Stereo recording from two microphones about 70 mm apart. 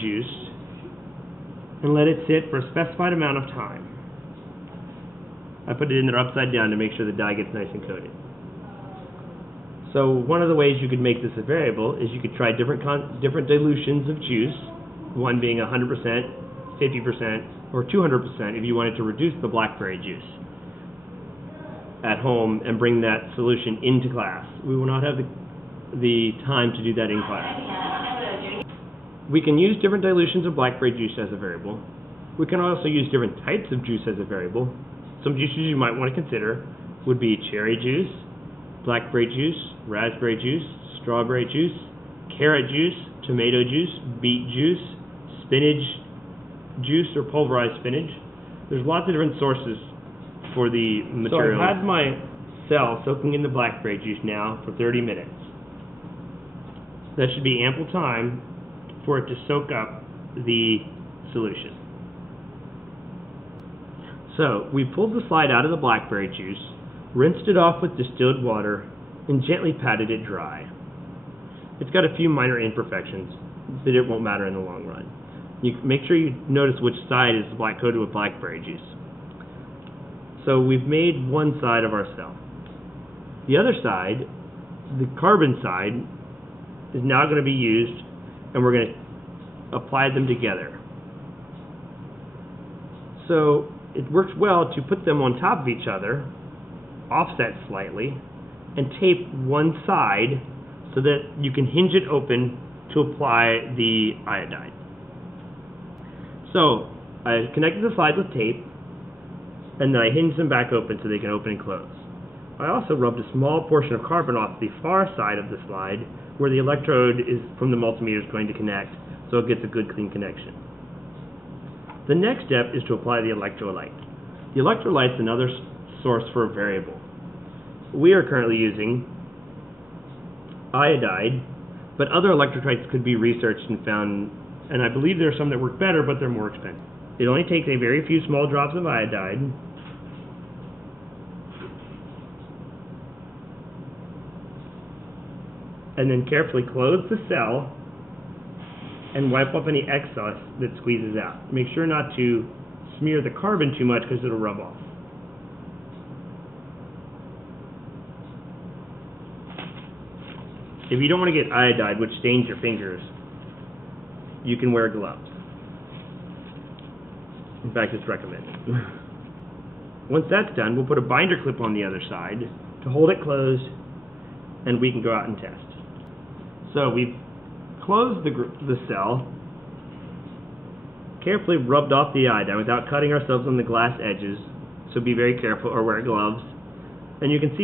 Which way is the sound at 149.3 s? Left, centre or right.
Right.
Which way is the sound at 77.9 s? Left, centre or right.
Centre.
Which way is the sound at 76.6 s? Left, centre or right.
Right.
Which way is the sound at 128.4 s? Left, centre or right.
Right.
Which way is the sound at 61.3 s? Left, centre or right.
Right.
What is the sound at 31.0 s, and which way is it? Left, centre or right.
Speech, right.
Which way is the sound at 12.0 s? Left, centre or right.
Right.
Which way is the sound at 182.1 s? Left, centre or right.
Right.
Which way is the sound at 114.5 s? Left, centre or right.
Right.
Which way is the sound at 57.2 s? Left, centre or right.
Centre.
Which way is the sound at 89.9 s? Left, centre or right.
Right.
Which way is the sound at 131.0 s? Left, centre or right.
Right.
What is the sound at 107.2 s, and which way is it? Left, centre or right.
A man's voice, right.